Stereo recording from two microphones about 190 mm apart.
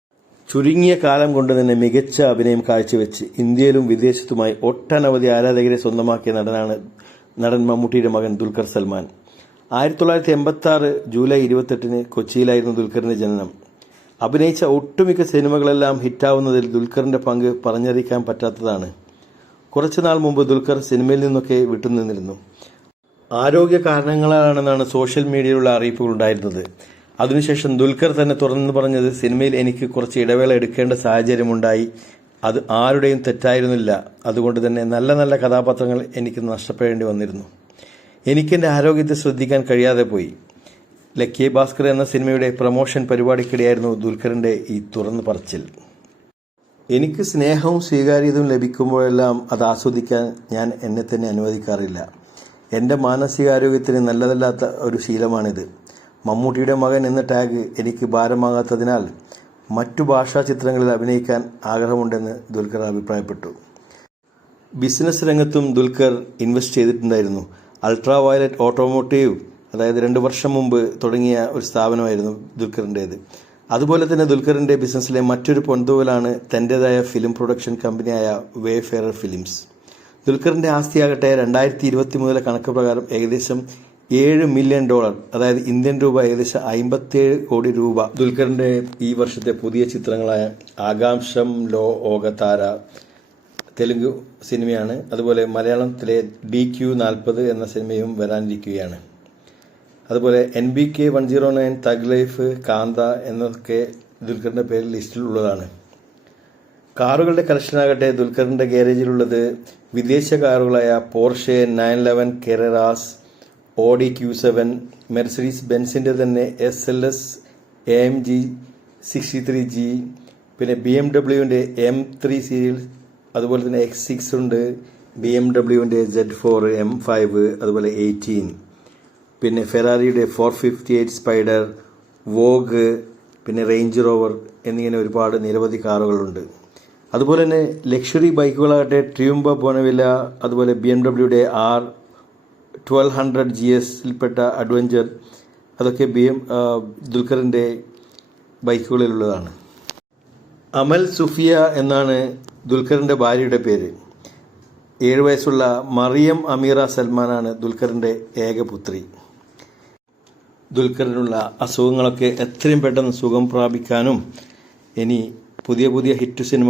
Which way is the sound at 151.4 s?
10° right (ahead or behind).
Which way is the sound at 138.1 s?
10° left (ahead or behind).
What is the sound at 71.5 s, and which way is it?
A man's voice, 5° right (ahead or behind).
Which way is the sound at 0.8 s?
Centre (ahead or behind).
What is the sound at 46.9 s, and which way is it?
A man's voice, centre (ahead or behind).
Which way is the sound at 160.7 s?
Centre (ahead or behind).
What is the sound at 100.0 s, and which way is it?
A man's voice, centre (ahead or behind).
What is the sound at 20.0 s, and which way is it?
A man's voice, 10° left (ahead or behind).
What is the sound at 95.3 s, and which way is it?
A man's voice, centre (ahead or behind).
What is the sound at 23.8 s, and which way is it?
A man's voice, 5° right (ahead or behind).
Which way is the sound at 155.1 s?
5° left (ahead or behind).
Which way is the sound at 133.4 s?
10° left (ahead or behind).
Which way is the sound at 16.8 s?
10° left (ahead or behind).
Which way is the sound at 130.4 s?
5° right (ahead or behind).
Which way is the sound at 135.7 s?
20° left (ahead or behind).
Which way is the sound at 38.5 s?
Centre (ahead or behind).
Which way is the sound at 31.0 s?
10° right (ahead or behind).